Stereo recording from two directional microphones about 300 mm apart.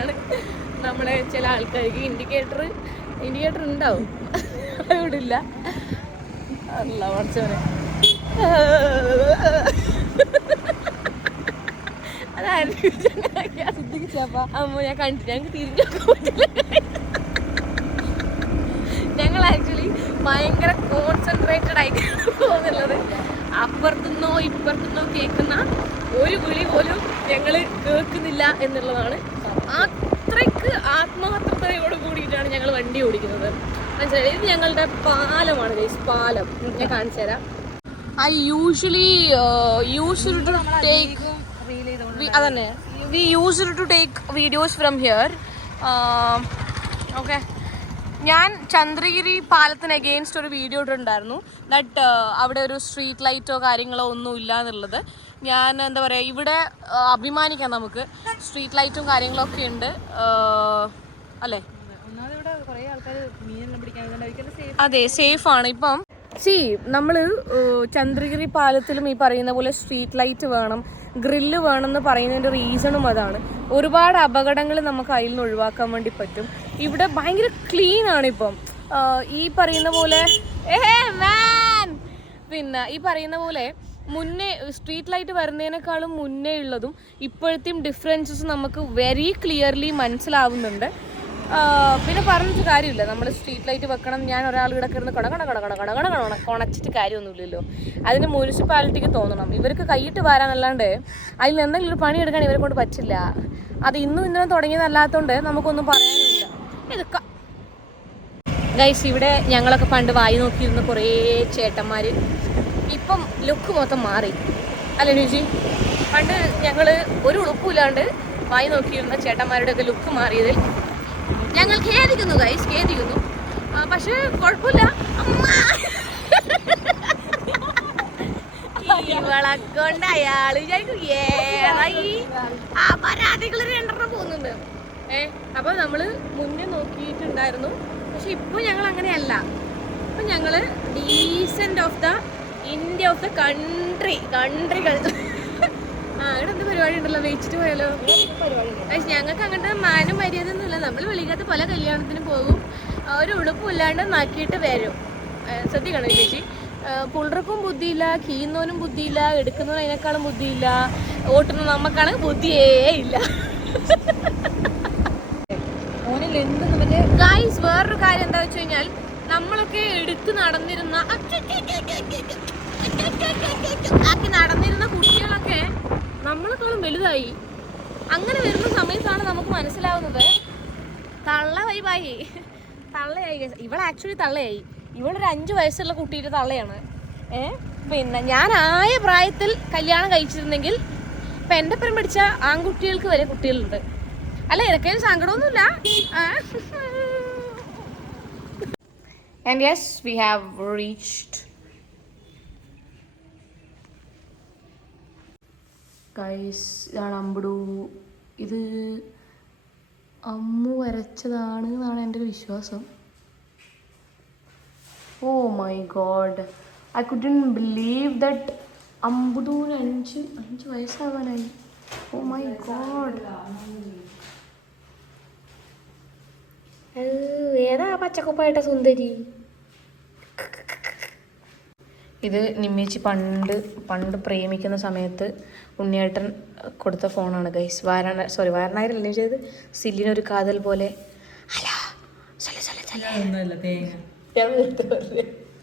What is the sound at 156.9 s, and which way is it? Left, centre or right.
Speech, centre.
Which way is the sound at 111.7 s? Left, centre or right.
Centre.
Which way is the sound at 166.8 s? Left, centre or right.
Centre.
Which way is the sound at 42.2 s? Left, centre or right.
Centre.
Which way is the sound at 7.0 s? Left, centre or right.
Centre.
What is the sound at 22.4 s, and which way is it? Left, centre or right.
Speech, centre.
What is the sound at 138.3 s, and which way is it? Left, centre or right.
Speech, centre.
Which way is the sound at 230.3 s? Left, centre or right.
Centre.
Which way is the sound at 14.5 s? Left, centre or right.
Centre.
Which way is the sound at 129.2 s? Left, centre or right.
Centre.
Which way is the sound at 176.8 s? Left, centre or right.
Centre.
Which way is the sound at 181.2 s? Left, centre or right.
Centre.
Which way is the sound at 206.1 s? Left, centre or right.
Centre.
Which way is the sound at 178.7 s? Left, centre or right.
Centre.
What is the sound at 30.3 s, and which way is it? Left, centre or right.
Speech, centre.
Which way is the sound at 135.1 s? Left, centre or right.
Centre.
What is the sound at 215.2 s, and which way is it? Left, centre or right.
A woman's voice, centre.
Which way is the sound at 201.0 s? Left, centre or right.
Centre.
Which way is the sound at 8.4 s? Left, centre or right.
Centre.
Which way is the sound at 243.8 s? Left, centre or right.
Centre.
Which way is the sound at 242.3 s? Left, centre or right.
Centre.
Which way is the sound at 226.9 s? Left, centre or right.
Centre.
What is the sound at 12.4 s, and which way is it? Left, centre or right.
Speech, centre.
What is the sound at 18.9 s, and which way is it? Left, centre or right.
Speech, centre.